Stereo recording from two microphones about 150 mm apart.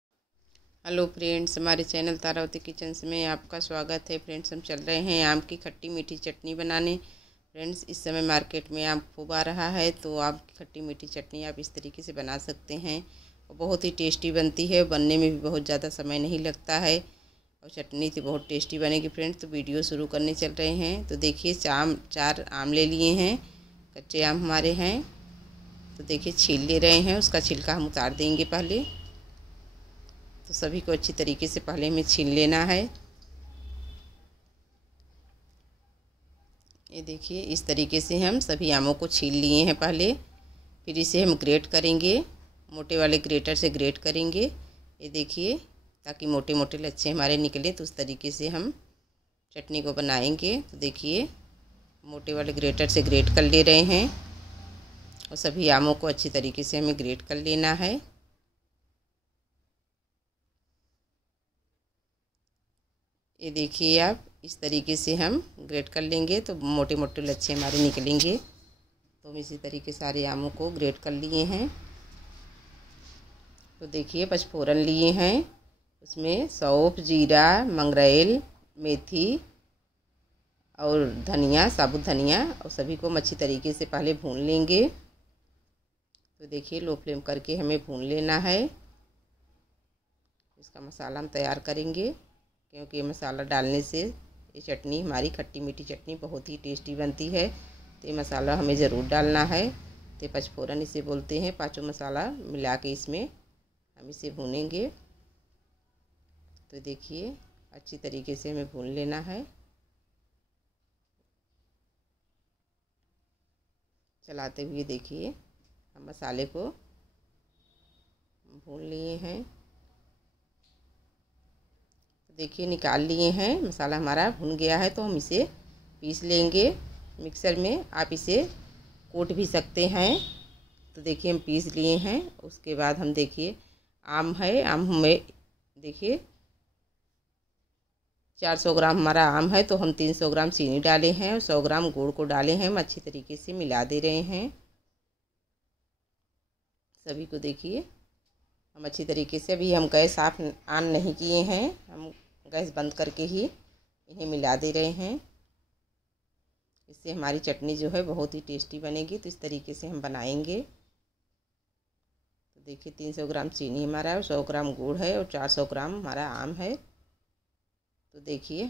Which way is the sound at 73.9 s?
10° right (ahead or behind).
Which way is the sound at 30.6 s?
5° right (ahead or behind).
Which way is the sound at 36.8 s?
5° right (ahead or behind).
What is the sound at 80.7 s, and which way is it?
Speech, 10° right (ahead or behind).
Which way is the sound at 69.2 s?
20° right (ahead or behind).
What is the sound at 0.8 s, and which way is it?
Speech, 5° right (ahead or behind).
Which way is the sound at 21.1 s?
5° right (ahead or behind).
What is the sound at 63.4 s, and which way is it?
Speech, 5° right (ahead or behind).